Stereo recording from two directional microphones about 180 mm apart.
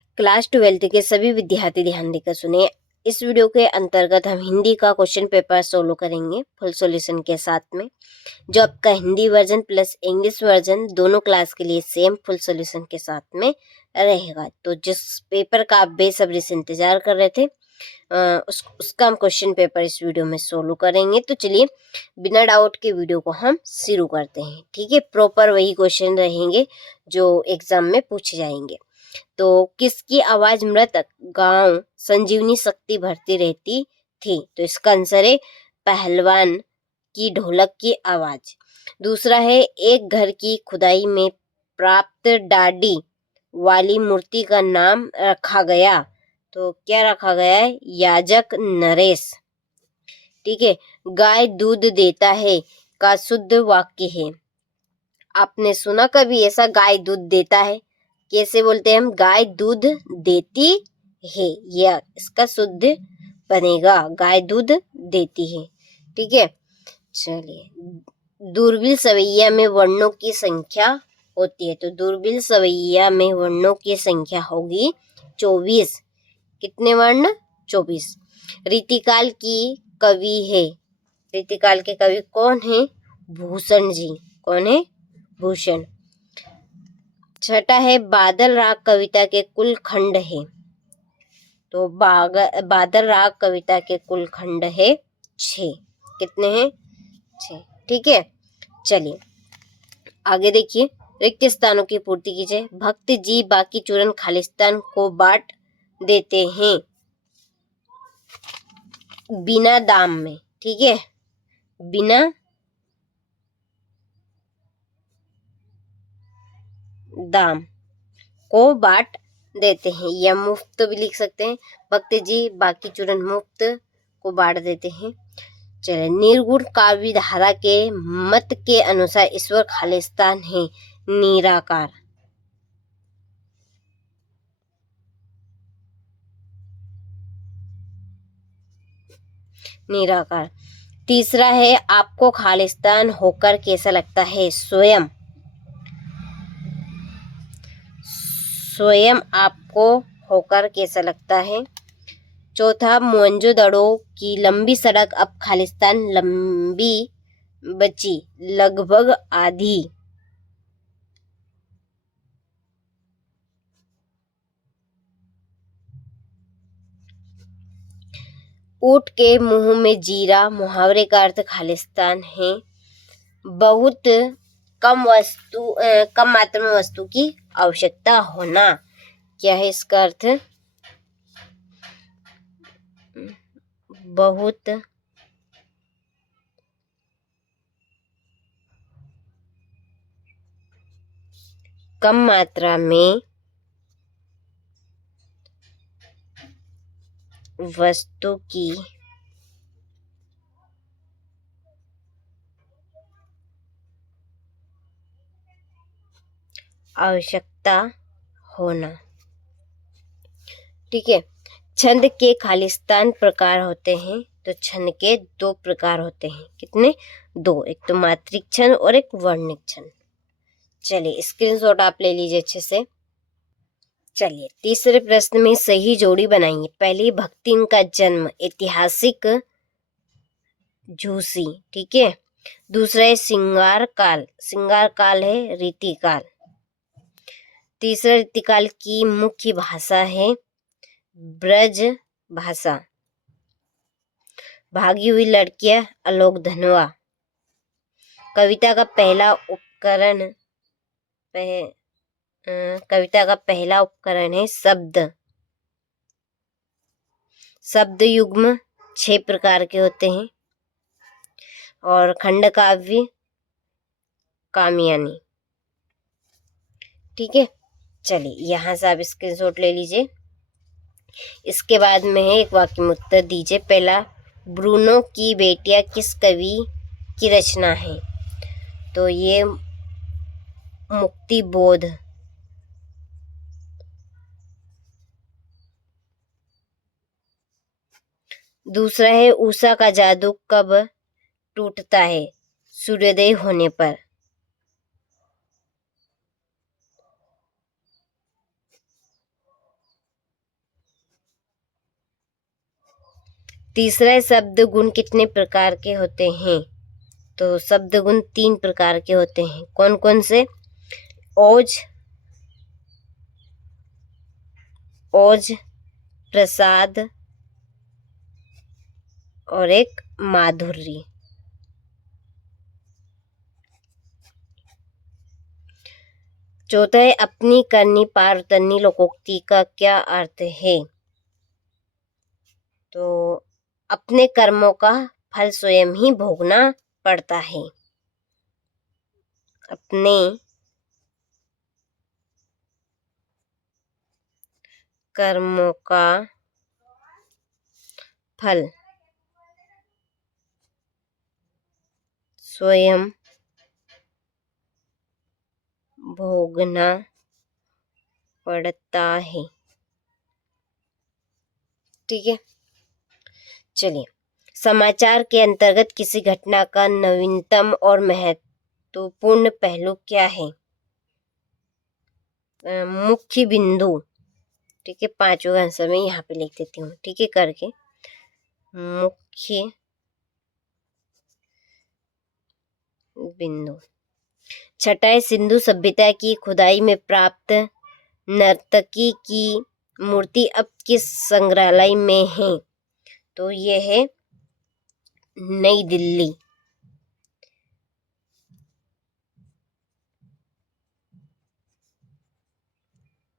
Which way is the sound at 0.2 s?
25° left (ahead or behind).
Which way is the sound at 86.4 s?
25° left (ahead or behind).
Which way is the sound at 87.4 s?
25° left (ahead or behind).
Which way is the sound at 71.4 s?
25° left (ahead or behind).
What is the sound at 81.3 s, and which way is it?
A man's voice, 10° left (ahead or behind).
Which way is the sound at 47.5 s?
30° left (ahead or behind).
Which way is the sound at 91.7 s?
25° left (ahead or behind).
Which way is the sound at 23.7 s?
25° left (ahead or behind).